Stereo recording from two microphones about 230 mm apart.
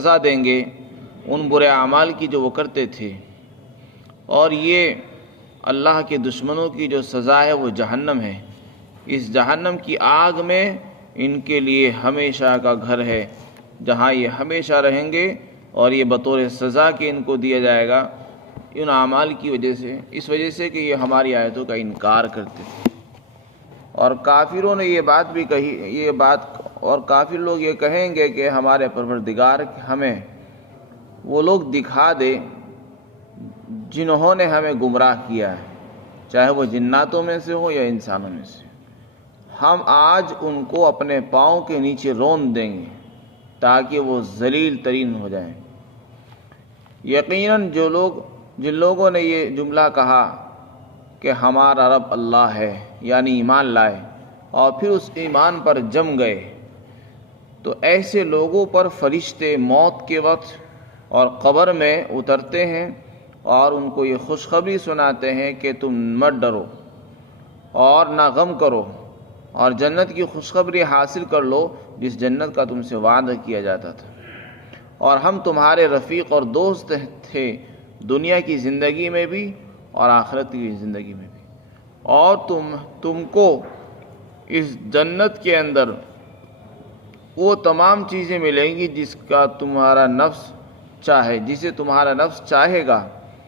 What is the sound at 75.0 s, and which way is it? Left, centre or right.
A man's voice, right.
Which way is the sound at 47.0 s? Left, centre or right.
Right.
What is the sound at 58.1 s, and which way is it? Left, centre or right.
A man's voice, right.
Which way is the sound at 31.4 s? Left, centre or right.
Right.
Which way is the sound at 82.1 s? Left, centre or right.
Right.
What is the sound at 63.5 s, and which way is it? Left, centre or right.
A man's voice, right.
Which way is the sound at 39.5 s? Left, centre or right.
Right.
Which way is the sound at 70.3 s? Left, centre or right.
Right.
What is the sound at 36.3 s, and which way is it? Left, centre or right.
A man's voice, right.